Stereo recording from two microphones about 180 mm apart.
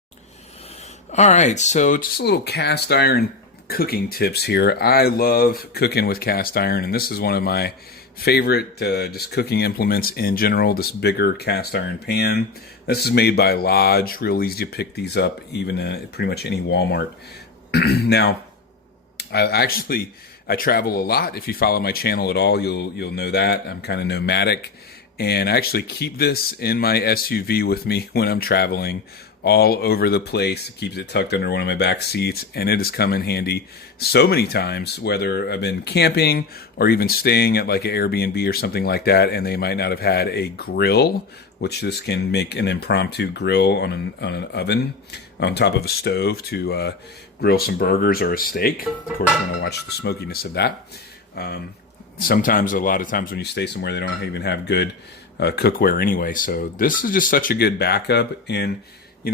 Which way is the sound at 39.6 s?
60° left (ahead or behind).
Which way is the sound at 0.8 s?
40° left (ahead or behind).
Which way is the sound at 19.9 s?
55° left (ahead or behind).